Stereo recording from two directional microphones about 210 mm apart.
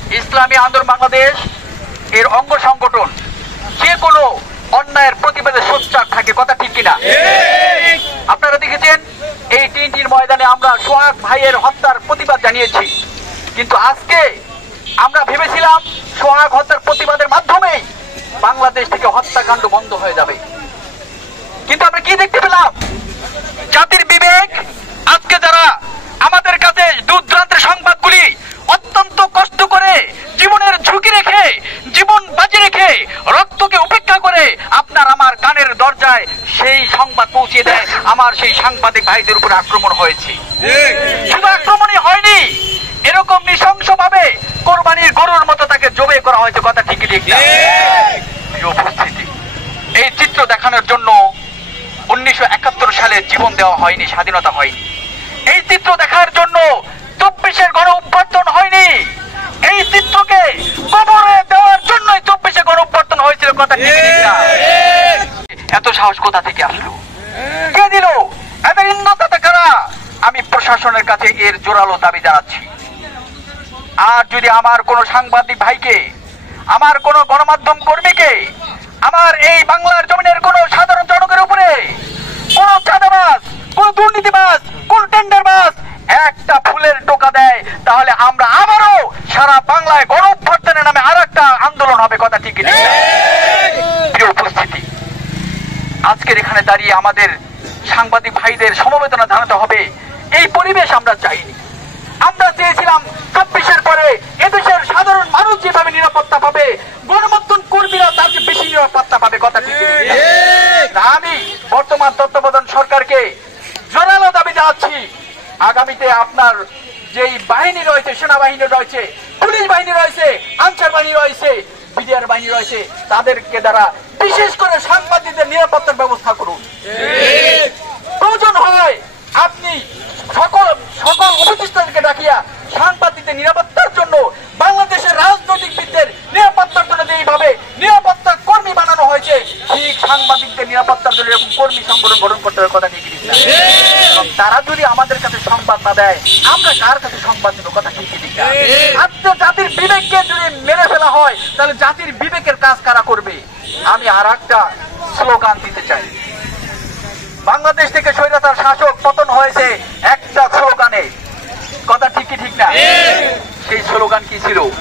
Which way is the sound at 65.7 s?
Centre (ahead or behind).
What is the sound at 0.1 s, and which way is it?
A man's voice, centre (ahead or behind).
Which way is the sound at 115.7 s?
20° right (ahead or behind).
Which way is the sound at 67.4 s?
5° right (ahead or behind).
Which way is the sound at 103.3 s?
5° right (ahead or behind).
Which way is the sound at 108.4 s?
20° right (ahead or behind).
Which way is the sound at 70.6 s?
5° right (ahead or behind).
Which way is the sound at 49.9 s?
5° right (ahead or behind).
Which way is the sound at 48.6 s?
5° right (ahead or behind).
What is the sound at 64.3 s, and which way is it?
Battle cry, 5° right (ahead or behind).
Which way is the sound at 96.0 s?
Centre (ahead or behind).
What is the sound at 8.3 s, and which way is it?
A man's voice, 5° left (ahead or behind).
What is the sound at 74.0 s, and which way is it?
A man's voice, 5° right (ahead or behind).